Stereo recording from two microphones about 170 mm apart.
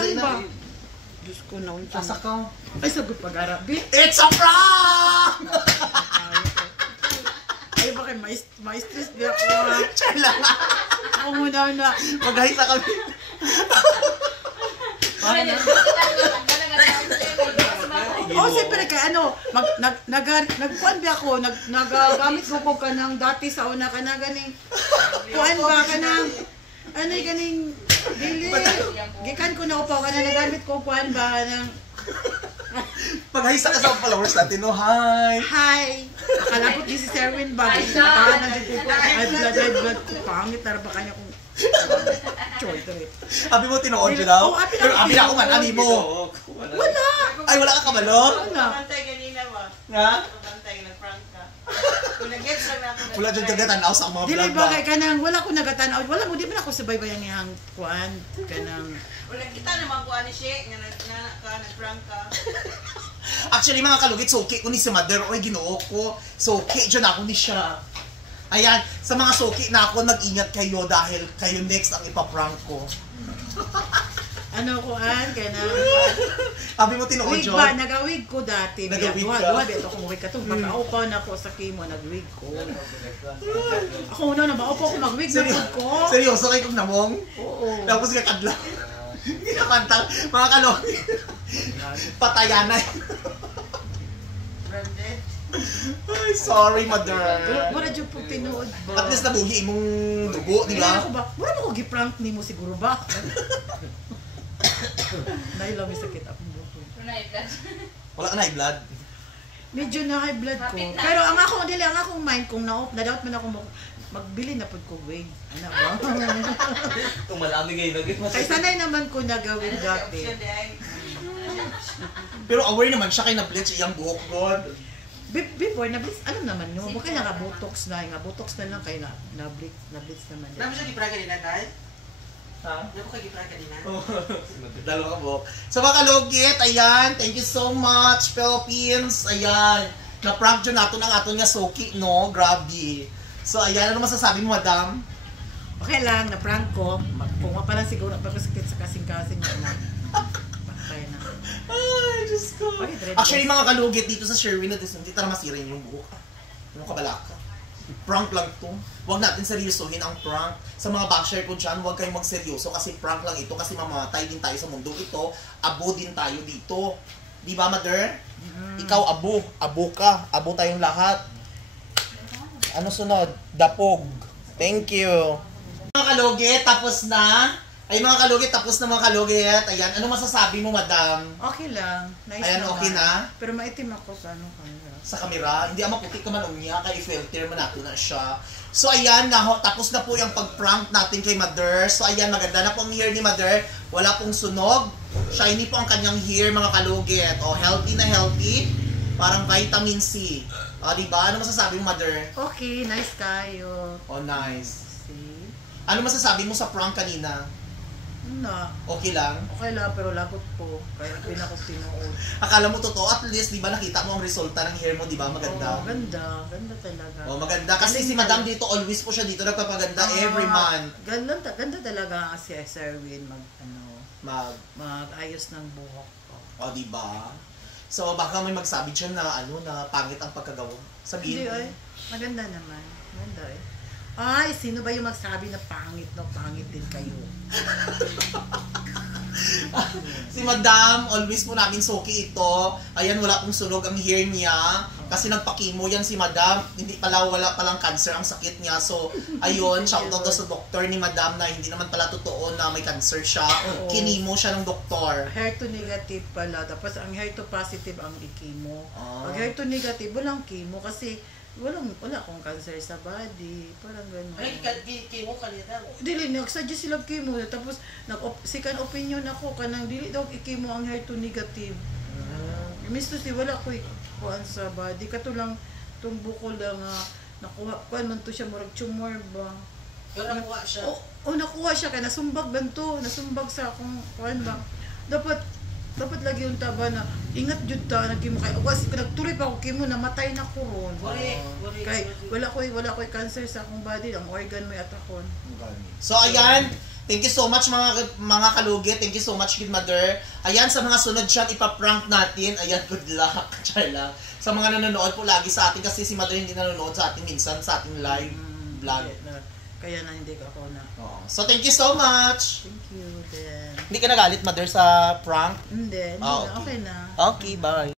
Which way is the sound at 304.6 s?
20° right (ahead or behind).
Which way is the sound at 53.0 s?
25° right (ahead or behind).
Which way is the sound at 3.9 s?
20° right (ahead or behind).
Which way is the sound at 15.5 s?
30° right (ahead or behind).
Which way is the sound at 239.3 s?
20° right (ahead or behind).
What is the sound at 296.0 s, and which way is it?
Speech, 20° right (ahead or behind).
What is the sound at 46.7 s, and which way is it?
Speech, 10° right (ahead or behind).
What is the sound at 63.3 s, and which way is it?
A woman's voice, 25° right (ahead or behind).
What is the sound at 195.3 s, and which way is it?
Speech, 20° right (ahead or behind).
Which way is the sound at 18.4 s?
10° right (ahead or behind).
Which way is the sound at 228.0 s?
20° right (ahead or behind).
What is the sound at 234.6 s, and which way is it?
A woman's voice, centre (ahead or behind).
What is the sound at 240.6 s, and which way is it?
A woman's voice, 20° right (ahead or behind).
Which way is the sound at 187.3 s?
20° right (ahead or behind).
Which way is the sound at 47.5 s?
25° right (ahead or behind).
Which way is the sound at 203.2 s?
5° right (ahead or behind).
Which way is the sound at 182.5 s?
20° right (ahead or behind).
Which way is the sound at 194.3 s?
15° left (ahead or behind).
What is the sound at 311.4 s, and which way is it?
Speech, 20° right (ahead or behind).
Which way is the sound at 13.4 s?
20° right (ahead or behind).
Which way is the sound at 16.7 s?
15° left (ahead or behind).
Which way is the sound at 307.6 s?
20° right (ahead or behind).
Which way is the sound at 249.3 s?
20° right (ahead or behind).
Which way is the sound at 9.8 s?
20° right (ahead or behind).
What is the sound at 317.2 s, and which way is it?
Speech, 45° right (ahead or behind).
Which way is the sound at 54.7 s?
10° right (ahead or behind).